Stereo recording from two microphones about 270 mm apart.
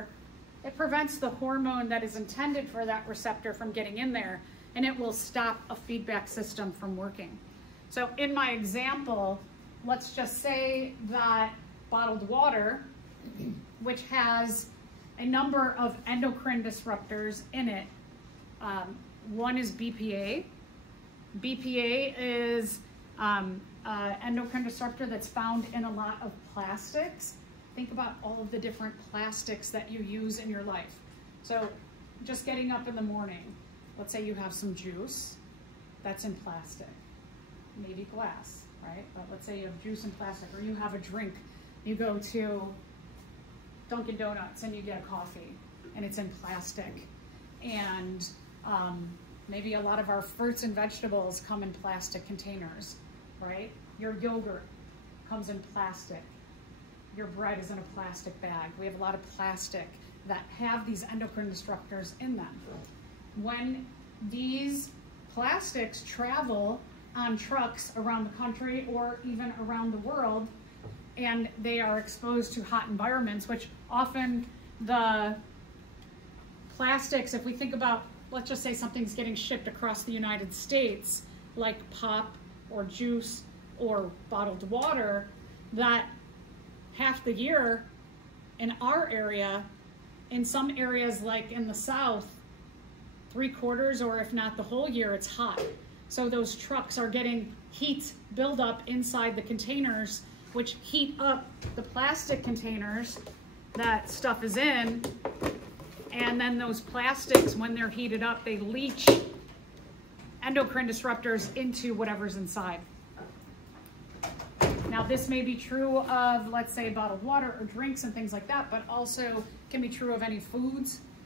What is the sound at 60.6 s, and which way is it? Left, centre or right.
A woman's voice, left.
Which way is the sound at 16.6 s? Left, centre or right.
Centre.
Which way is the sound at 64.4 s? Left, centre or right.
Left.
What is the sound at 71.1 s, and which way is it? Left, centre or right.
A woman's voice, left.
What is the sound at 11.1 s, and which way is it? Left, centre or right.
A man's voice, left.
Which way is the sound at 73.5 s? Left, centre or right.
Centre.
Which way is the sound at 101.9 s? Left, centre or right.
Centre.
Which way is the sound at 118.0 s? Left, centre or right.
Left.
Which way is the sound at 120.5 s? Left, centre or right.
Left.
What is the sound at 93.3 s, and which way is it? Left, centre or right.
A woman's voice, right.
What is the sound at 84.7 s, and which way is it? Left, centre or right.
A woman's voice, right.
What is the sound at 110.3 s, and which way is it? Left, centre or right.
Speech, centre.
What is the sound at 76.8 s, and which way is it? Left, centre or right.
A woman's voice, centre.